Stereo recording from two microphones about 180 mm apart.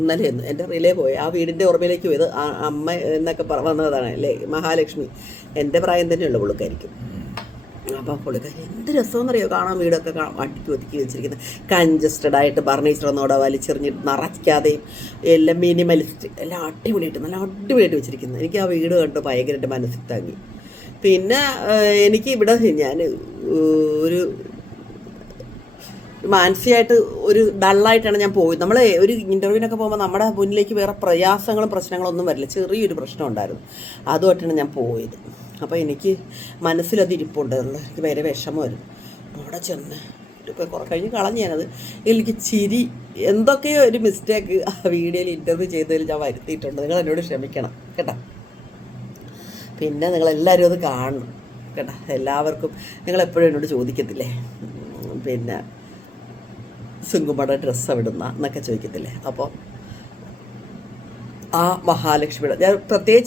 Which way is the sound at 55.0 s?
15° right (ahead or behind).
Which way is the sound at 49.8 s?
20° right (ahead or behind).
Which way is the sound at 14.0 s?
10° right (ahead or behind).